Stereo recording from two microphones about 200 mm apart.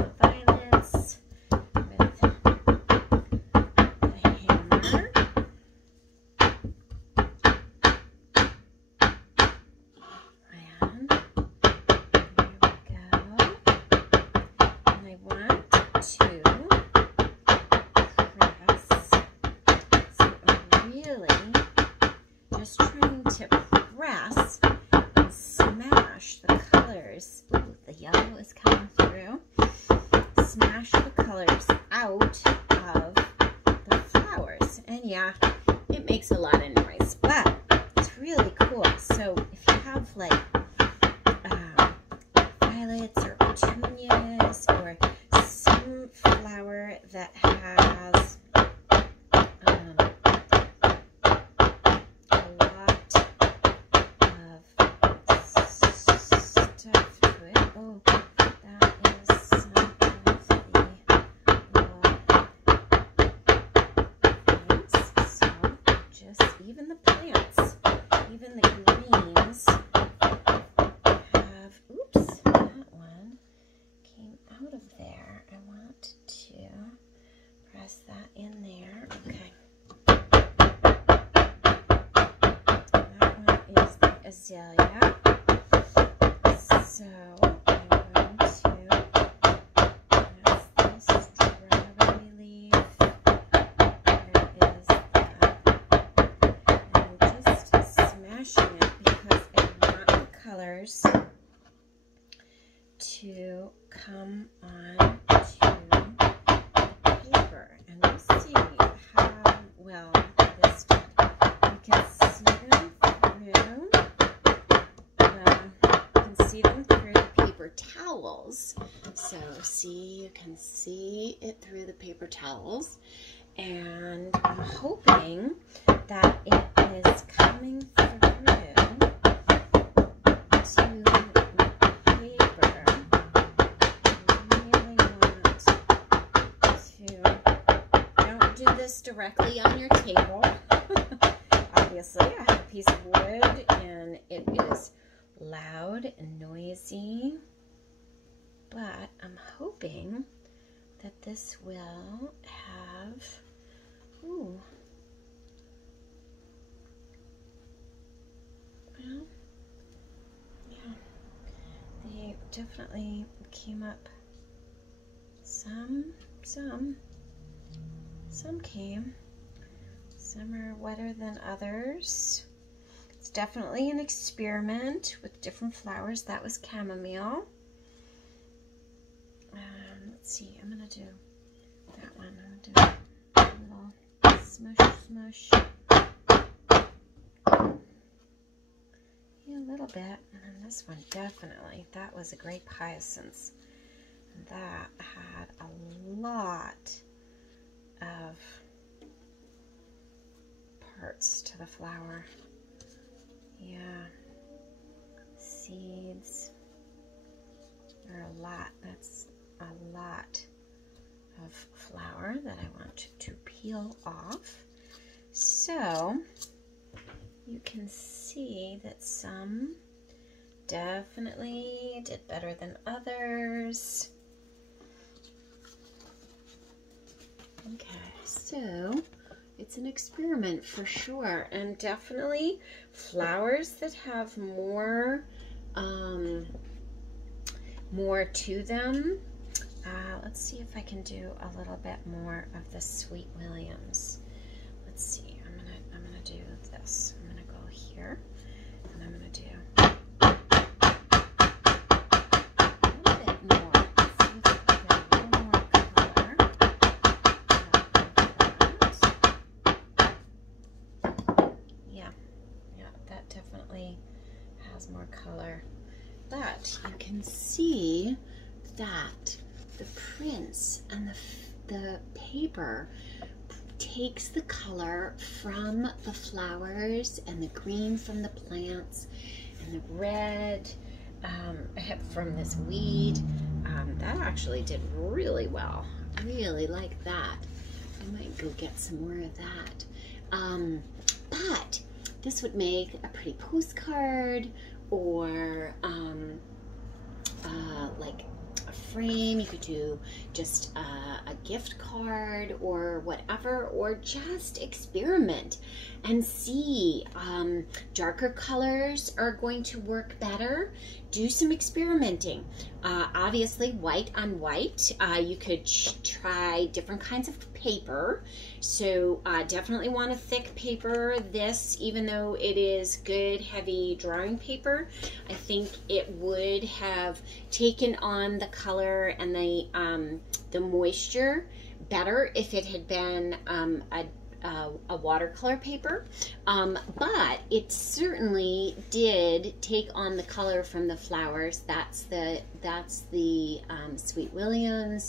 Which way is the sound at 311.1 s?
25° right (ahead or behind).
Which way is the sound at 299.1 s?
25° right (ahead or behind).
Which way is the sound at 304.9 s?
25° right (ahead or behind).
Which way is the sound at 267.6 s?
20° right (ahead or behind).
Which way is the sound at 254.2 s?
20° left (ahead or behind).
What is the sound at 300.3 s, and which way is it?
A woman's voice, 25° right (ahead or behind).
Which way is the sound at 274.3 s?
90° right.